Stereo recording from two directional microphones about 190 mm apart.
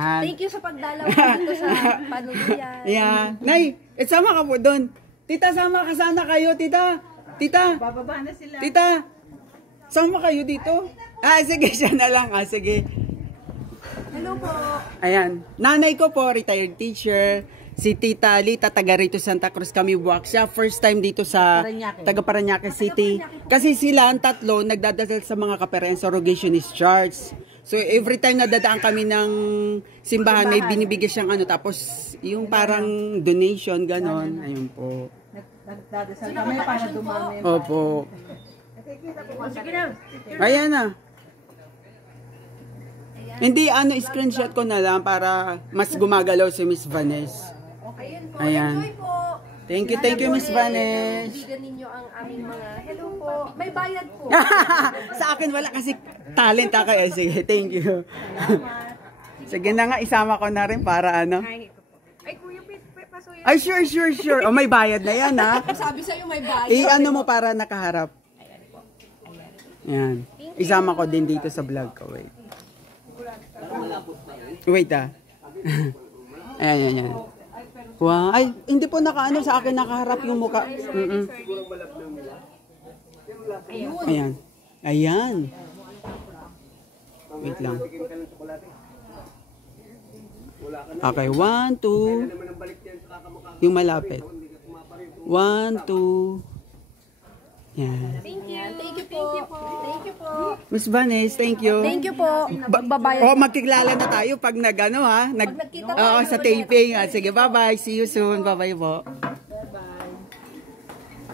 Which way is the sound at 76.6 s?
25° left (ahead or behind).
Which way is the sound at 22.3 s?
15° right (ahead or behind).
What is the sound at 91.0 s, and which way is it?
Speech, 35° left (ahead or behind).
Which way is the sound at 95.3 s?
30° left (ahead or behind).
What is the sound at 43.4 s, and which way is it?
A woman's voice, 35° right (ahead or behind).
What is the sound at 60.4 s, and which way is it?
Speech, 5° left (ahead or behind).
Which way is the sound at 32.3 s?
40° right (ahead or behind).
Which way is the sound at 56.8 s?
35° right (ahead or behind).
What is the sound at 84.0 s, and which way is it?
Speech, 30° left (ahead or behind).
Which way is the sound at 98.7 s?
20° left (ahead or behind).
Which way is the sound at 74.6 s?
50° left (ahead or behind).